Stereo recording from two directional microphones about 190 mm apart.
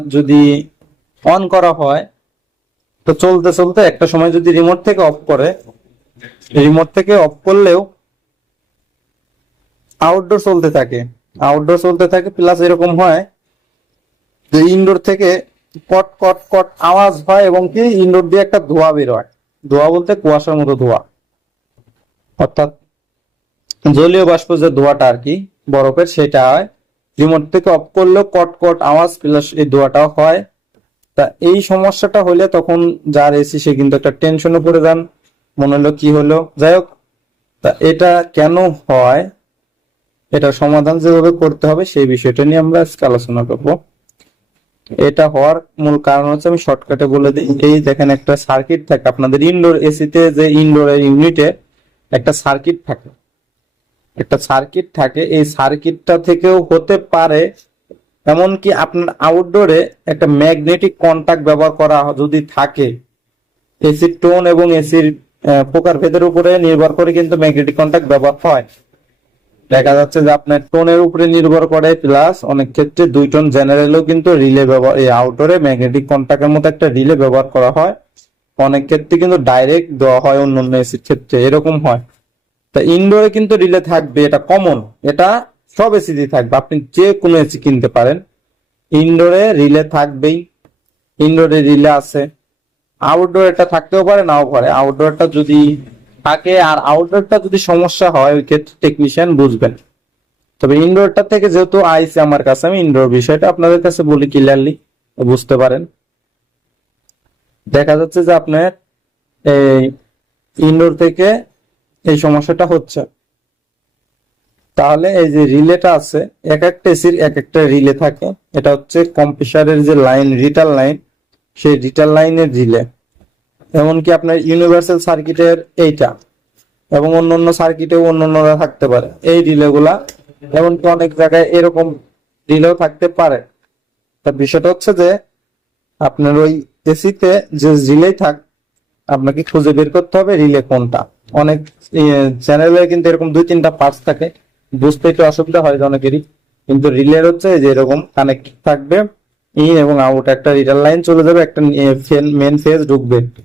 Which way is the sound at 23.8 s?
5° right (ahead or behind).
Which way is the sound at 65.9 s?
15° right (ahead or behind).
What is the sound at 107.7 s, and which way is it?
A man's voice, 10° right (ahead or behind).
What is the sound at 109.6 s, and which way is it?
A man's voice, 5° right (ahead or behind).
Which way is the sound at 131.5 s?
15° right (ahead or behind).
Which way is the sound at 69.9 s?
15° right (ahead or behind).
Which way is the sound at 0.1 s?
10° right (ahead or behind).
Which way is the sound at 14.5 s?
20° right (ahead or behind).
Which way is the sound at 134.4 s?
20° right (ahead or behind).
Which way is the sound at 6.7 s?
10° right (ahead or behind).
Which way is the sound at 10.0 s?
10° right (ahead or behind).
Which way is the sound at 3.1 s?
Centre (ahead or behind).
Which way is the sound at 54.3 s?
15° right (ahead or behind).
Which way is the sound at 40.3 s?
15° right (ahead or behind).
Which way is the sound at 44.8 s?
15° right (ahead or behind).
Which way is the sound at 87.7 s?
10° right (ahead or behind).